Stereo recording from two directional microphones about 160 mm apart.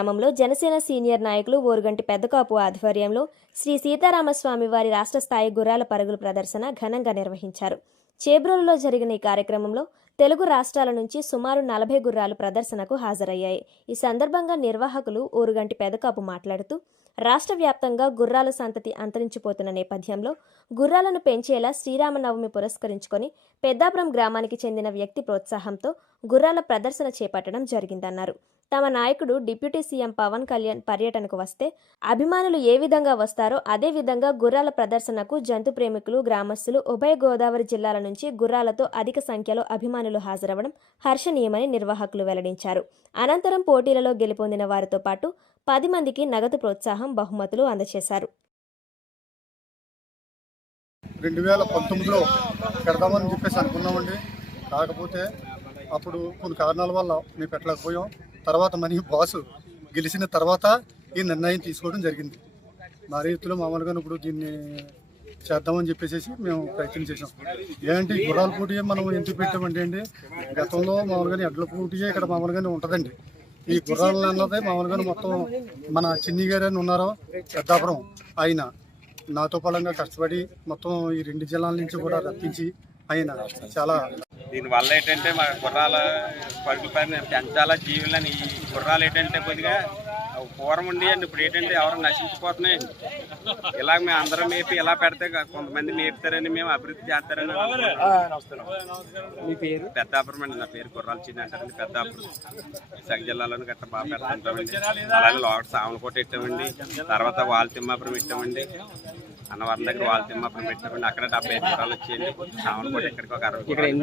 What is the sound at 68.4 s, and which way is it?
A man's voice, 5° right (ahead or behind).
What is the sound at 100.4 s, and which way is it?
A man's voice, 5° right (ahead or behind).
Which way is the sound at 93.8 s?
10° right (ahead or behind).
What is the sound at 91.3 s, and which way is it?
A man's voice, 15° right (ahead or behind).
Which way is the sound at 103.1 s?
5° right (ahead or behind).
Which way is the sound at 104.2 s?
15° right (ahead or behind).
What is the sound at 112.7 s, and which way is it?
A man's voice, 5° right (ahead or behind).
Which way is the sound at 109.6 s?
10° right (ahead or behind).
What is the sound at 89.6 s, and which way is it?
A man's voice, centre (ahead or behind).